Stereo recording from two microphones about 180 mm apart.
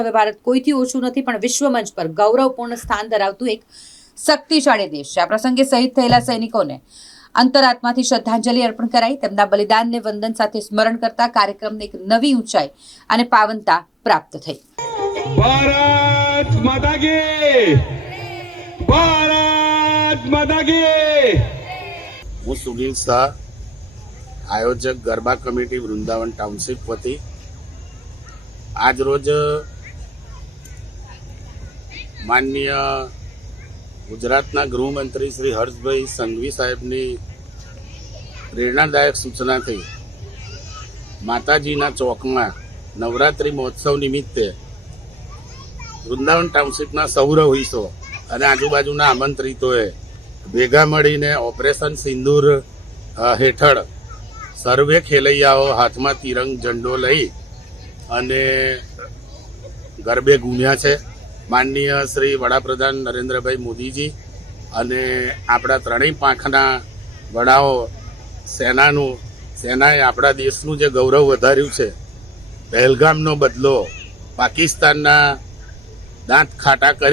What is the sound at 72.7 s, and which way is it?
A man's voice, 30° right (ahead or behind).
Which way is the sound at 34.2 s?
30° right (ahead or behind).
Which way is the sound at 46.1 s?
30° right (ahead or behind).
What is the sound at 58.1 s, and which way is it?
A man's voice, 30° right (ahead or behind).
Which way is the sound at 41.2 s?
30° right (ahead or behind).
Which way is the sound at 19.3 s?
50° right (ahead or behind).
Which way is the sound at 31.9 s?
35° right (ahead or behind).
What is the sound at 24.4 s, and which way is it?
A man's voice, 30° right (ahead or behind).